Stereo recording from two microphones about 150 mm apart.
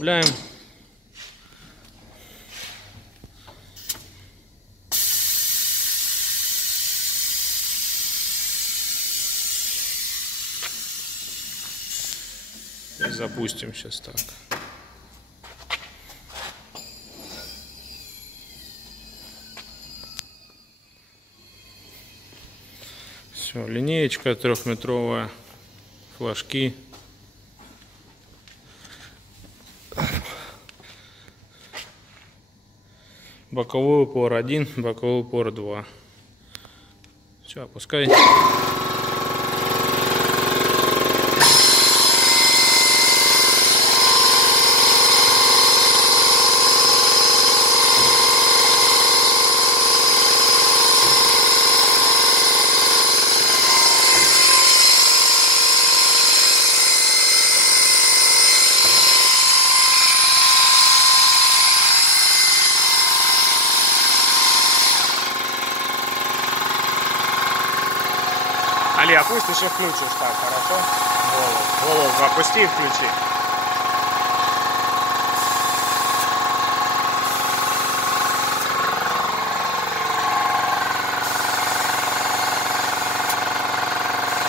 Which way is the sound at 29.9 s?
20° right (ahead or behind).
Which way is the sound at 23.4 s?
10° left (ahead or behind).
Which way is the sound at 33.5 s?
Centre (ahead or behind).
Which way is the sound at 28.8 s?
Centre (ahead or behind).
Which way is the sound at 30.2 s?
Centre (ahead or behind).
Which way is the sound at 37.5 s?
Centre (ahead or behind).